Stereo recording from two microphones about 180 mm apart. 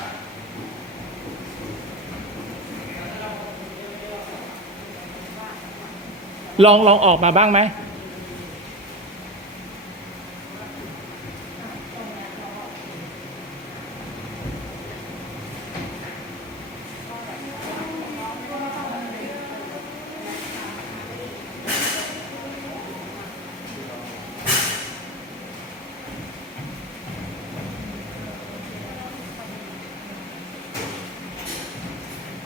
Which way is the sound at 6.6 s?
35° right (ahead or behind).